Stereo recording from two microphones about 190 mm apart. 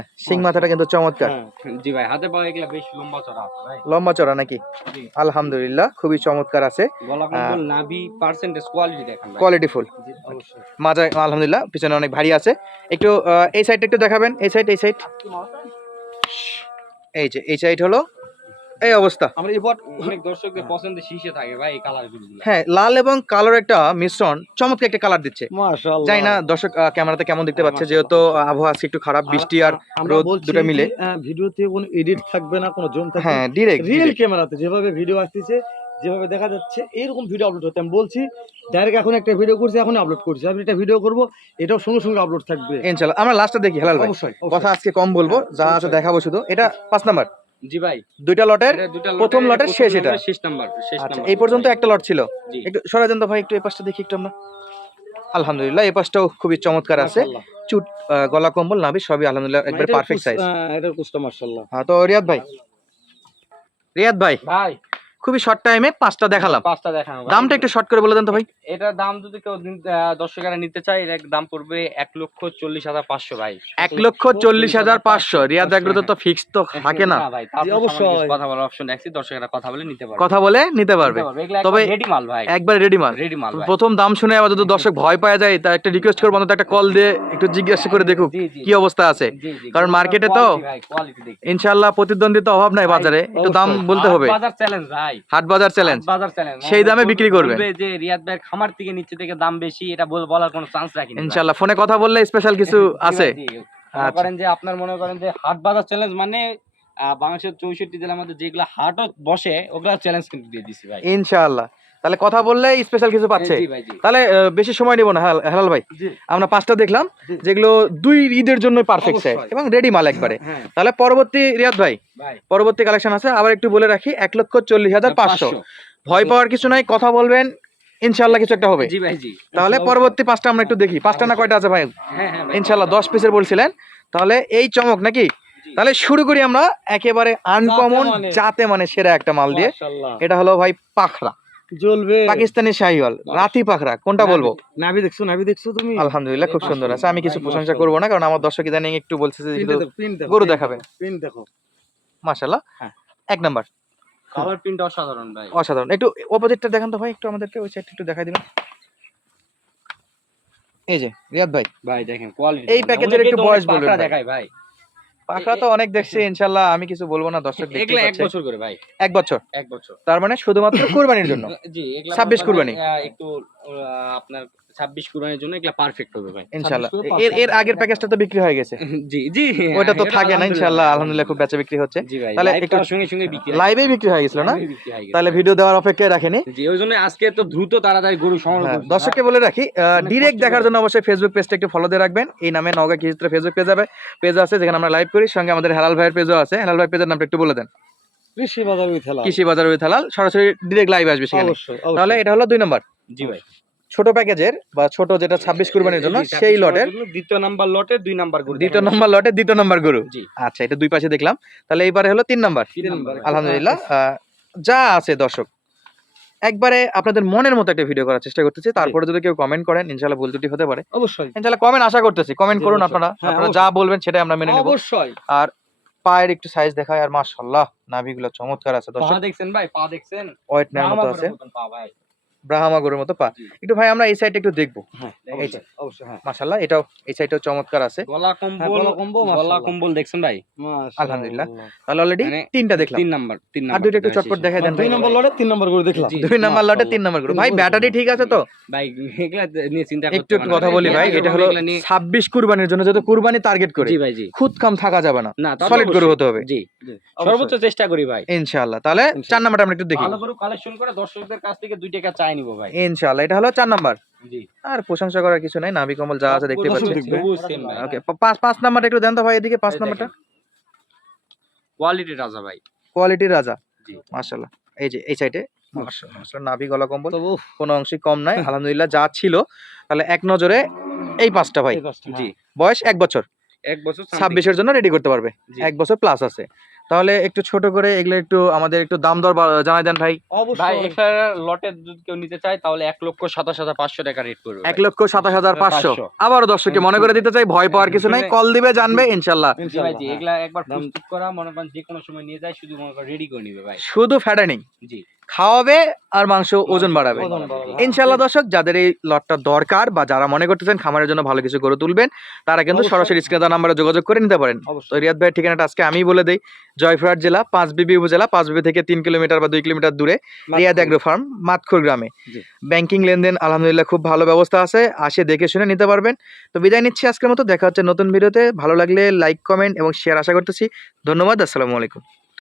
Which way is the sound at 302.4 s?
45° right (ahead or behind).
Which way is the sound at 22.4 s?
5° left (ahead or behind).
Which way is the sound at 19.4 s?
40° left (ahead or behind).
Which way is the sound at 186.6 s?
65° right (ahead or behind).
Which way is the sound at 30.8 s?
45° left (ahead or behind).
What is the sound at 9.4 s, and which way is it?
Speech, 5° right (ahead or behind).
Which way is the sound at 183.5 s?
10° right (ahead or behind).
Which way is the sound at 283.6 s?
50° right (ahead or behind).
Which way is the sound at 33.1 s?
Centre (ahead or behind).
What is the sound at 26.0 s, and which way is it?
Speech, centre (ahead or behind).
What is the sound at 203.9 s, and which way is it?
Speech, 15° right (ahead or behind).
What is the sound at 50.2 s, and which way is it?
Speech, 55° right (ahead or behind).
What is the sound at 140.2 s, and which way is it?
Speech, 5° right (ahead or behind).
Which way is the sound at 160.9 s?
25° right (ahead or behind).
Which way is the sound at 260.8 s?
50° right (ahead or behind).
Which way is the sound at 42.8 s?
5° right (ahead or behind).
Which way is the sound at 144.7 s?
50° left (ahead or behind).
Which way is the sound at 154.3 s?
15° right (ahead or behind).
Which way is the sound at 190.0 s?
15° right (ahead or behind).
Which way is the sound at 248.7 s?
50° right (ahead or behind).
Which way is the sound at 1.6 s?
60° right (ahead or behind).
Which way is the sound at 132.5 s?
5° right (ahead or behind).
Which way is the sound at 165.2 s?
5° right (ahead or behind).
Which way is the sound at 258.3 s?
Centre (ahead or behind).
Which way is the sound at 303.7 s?
5° right (ahead or behind).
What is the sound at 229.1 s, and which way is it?
Speech, 60° right (ahead or behind).